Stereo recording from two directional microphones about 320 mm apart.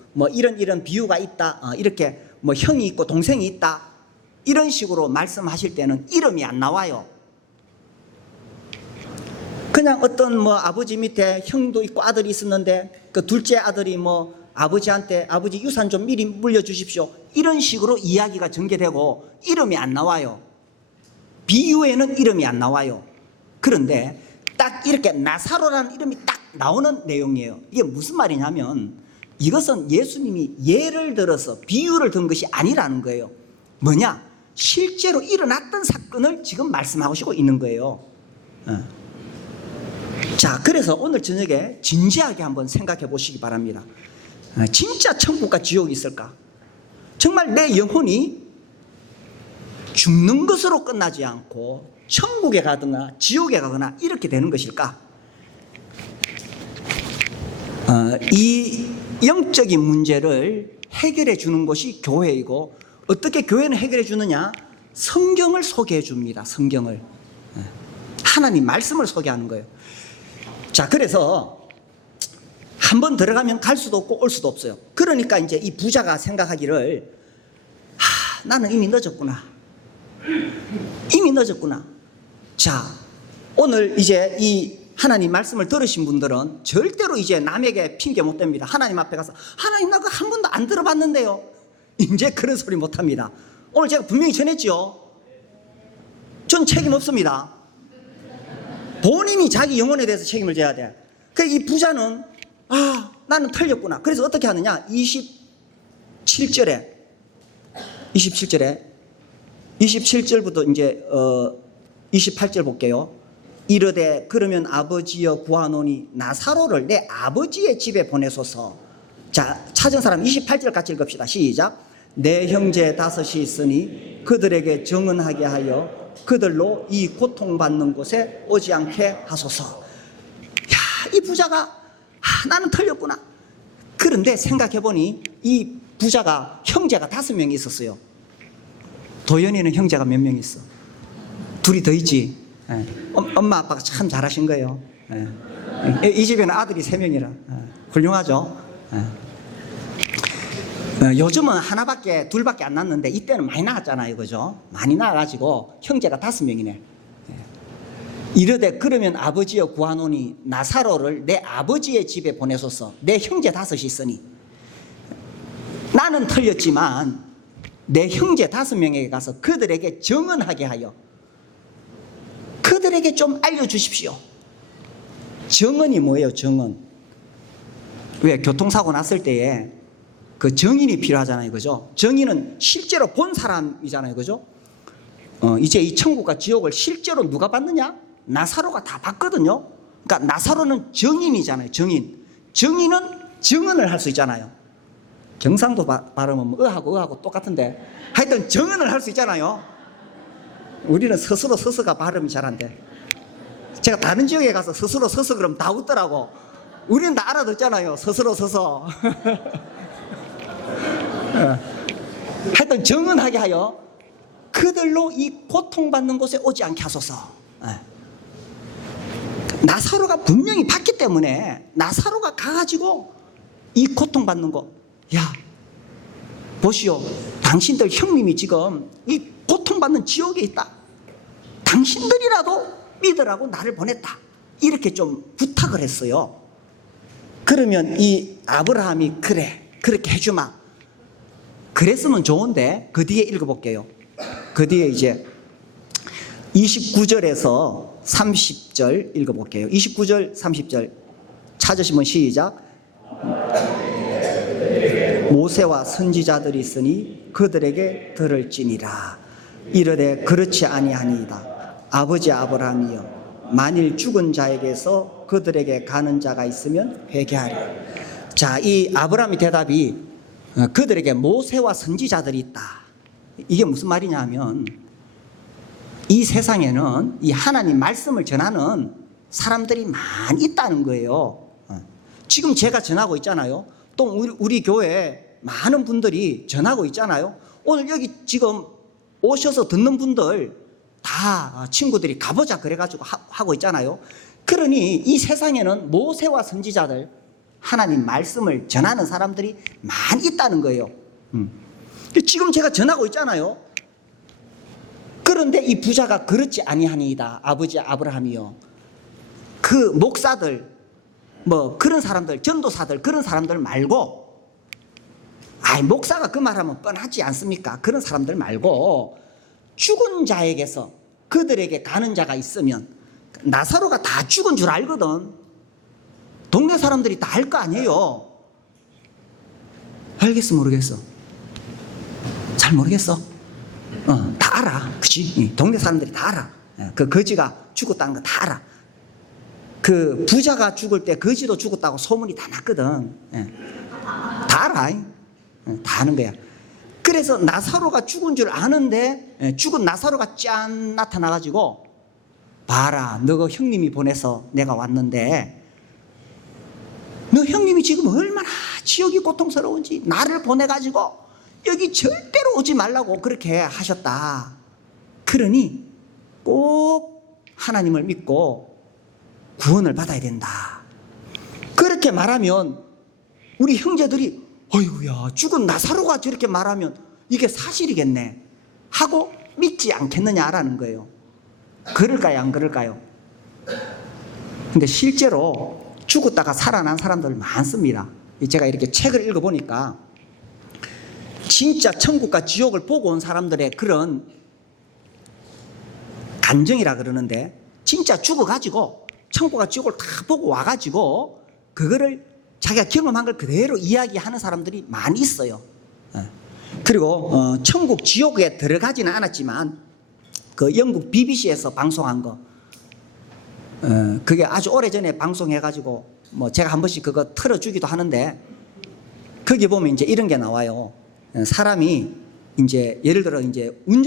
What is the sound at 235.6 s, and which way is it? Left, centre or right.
A man's voice, left.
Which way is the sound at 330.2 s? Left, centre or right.
Left.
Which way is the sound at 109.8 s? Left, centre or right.
Left.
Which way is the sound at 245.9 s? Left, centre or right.
Left.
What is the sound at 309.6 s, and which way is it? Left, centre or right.
Speech, left.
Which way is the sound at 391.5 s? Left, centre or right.
Left.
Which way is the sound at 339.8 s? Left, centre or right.
Left.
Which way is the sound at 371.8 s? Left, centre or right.
Left.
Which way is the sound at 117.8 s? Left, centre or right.
Left.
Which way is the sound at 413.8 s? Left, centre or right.
Left.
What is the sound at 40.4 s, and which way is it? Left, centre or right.
Speech, left.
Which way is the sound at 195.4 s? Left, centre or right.
Left.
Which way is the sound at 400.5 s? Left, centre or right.
Left.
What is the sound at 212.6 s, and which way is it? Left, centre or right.
A man's voice, left.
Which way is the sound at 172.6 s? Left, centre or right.
Left.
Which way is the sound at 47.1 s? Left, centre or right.
Left.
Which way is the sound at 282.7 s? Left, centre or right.
Left.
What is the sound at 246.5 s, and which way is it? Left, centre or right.
A man's voice, left.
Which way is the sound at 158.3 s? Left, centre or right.
Left.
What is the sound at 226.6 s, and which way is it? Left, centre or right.
A man's voice, left.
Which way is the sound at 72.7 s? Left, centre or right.
Left.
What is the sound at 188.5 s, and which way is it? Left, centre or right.
Speech, left.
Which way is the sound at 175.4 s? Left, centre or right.
Left.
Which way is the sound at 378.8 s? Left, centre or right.
Left.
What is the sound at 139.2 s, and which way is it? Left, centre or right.
A woman's voice, left.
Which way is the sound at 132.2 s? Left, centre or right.
Left.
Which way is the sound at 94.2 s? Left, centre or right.
Left.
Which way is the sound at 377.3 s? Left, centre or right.
Left.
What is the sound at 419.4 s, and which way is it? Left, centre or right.
A man's voice, left.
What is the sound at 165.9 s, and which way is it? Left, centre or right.
Speech, left.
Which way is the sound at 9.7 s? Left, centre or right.
Left.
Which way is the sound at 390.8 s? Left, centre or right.
Left.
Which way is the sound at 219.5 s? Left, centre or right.
Left.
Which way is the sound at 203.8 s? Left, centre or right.
Left.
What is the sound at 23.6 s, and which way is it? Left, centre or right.
A man's voice, left.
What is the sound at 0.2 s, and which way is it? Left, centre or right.
A man's voice, left.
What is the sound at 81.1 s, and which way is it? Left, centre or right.
A woman's voice, left.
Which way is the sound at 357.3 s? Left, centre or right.
Left.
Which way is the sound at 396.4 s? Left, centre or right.
Left.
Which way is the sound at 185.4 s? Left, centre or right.
Left.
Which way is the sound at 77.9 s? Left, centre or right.
Left.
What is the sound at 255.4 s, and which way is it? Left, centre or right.
A woman's voice, left.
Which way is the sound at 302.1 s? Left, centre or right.
Left.